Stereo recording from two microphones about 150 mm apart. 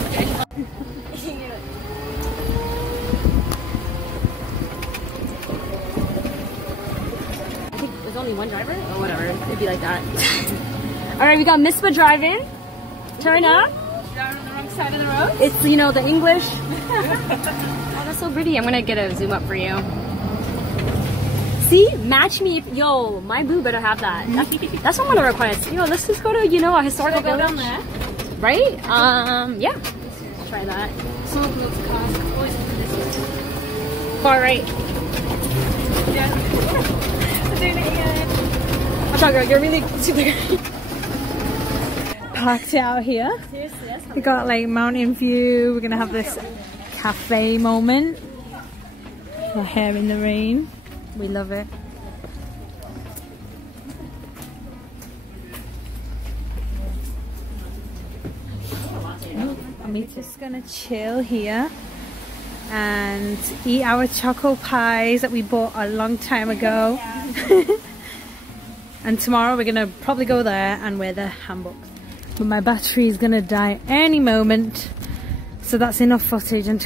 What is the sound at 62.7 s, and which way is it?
Speech, centre (ahead or behind).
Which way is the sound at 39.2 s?
20° left (ahead or behind).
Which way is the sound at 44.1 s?
15° left (ahead or behind).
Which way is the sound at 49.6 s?
45° left (ahead or behind).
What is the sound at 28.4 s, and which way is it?
A woman's voice, 15° right (ahead or behind).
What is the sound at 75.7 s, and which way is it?
Speech, 10° left (ahead or behind).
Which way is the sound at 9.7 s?
5° left (ahead or behind).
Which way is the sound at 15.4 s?
20° left (ahead or behind).